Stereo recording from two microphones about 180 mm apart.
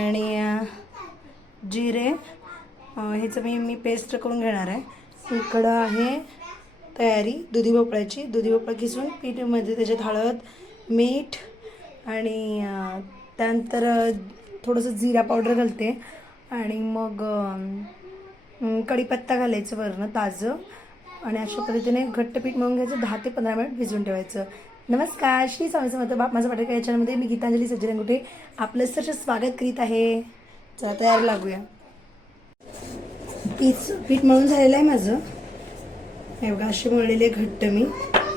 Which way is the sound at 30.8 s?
30° right (ahead or behind).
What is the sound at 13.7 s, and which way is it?
A woman's voice, 20° right (ahead or behind).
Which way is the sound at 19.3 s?
5° right (ahead or behind).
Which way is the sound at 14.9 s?
10° right (ahead or behind).